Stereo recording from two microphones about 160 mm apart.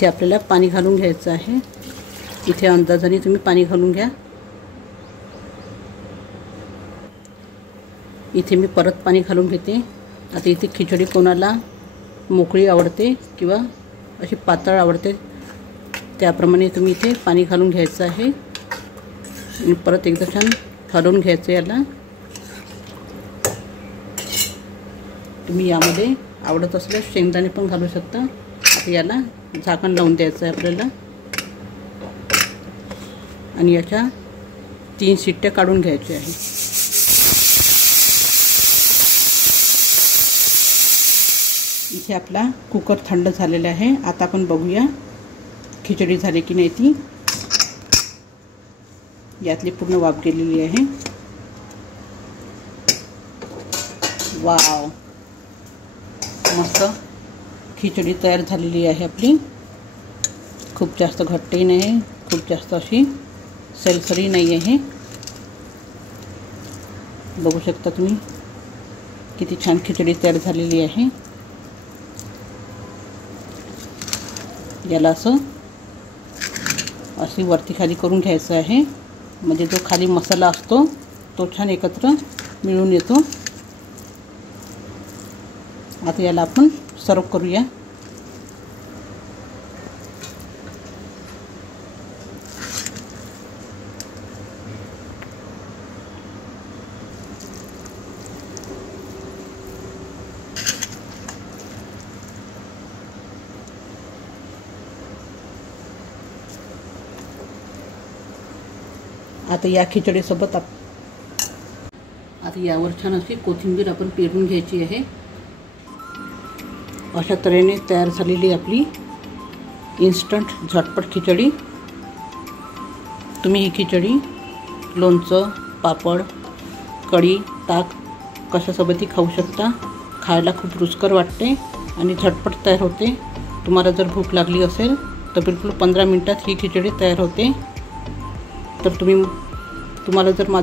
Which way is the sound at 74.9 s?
35° left (ahead or behind).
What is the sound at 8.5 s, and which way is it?
A woman's voice, 90° left.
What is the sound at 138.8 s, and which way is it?
Speech, 15° right (ahead or behind).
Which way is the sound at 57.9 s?
35° left (ahead or behind).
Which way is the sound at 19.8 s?
90° left.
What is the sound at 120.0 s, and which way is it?
Speech, 15° right (ahead or behind).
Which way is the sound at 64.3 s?
35° left (ahead or behind).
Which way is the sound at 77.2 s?
35° left (ahead or behind).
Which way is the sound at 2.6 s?
90° left.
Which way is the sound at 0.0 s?
90° left.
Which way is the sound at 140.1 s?
15° right (ahead or behind).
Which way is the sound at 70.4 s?
30° left (ahead or behind).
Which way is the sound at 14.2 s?
90° left.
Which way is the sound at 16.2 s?
90° left.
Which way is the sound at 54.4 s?
45° left (ahead or behind).